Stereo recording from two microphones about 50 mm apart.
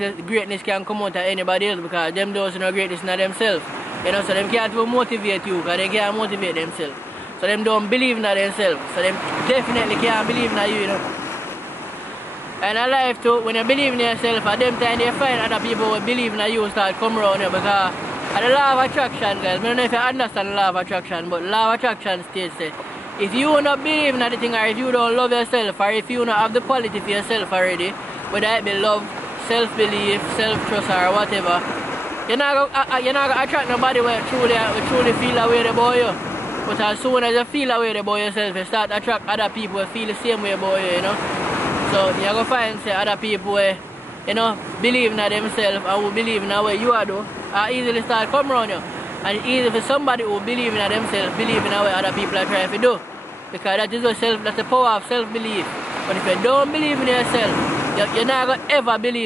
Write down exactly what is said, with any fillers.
Greatness can come out of anybody else because them does no greatness in themselves. You know, so them can't even motivate you because they can't motivate themselves. So them don't believe in themselves. So them definitely can't believe in you, you know. And in life too, when you believe in yourself, at them time you find other people who believe in you start come around you because of the law of attraction, guys. I don't know if you understand the law of attraction, but law of attraction states that if you don't believe in anything, or if you don't love yourself, or if you don't have the quality for yourself already, whether it be love, self-belief, self-trust or whatever, you're not going to attract nobody who truly, who truly feel that way about you. But as soon as you feel that way about yourself, you start to attract other people who feel the same way about you, you know. So you're going to find say, other people who, you know, believe in themselves and who believe in the way you are do, are easily start come around you. And it's easy for somebody who believe in themselves, believe in the way other people are trying to do. Because that is self, that's the power of self-belief. But if you don't believe in yourself, you're not going to ever believe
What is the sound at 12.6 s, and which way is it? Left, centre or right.
Speech, centre.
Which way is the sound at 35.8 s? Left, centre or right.
Centre.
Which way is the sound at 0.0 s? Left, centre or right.
Centre.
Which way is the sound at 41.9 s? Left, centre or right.
Centre.